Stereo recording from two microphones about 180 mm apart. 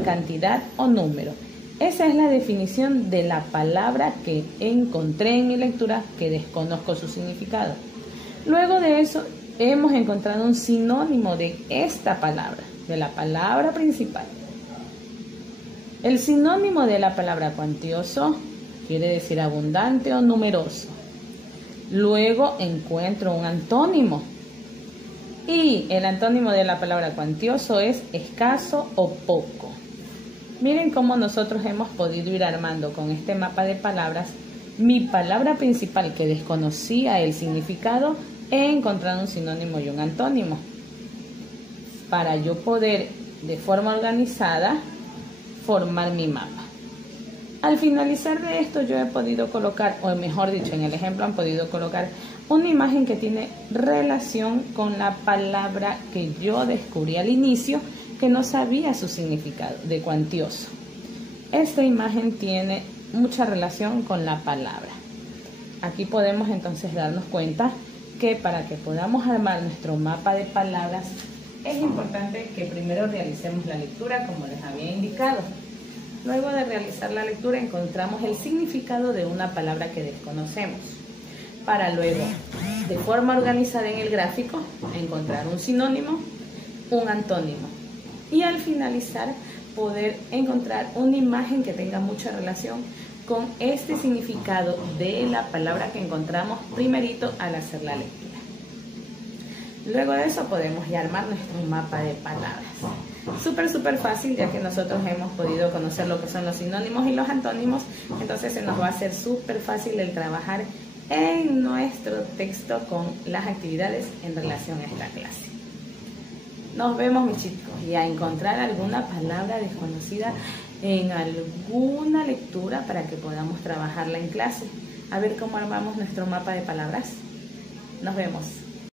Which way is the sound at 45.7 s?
20° right (ahead or behind).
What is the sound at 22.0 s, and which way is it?
A woman's voice, 20° right (ahead or behind).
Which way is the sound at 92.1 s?
10° right (ahead or behind).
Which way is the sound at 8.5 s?
20° right (ahead or behind).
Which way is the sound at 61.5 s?
25° right (ahead or behind).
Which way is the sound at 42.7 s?
20° right (ahead or behind).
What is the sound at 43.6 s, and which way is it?
Speech, 20° right (ahead or behind).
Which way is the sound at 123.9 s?
10° right (ahead or behind).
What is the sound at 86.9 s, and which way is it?
A woman's voice, 5° right (ahead or behind).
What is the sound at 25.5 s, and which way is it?
A woman's voice, 20° right (ahead or behind).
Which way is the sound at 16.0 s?
20° right (ahead or behind).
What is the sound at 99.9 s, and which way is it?
A woman's voice, 10° right (ahead or behind).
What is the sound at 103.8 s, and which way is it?
A woman's voice, 10° right (ahead or behind).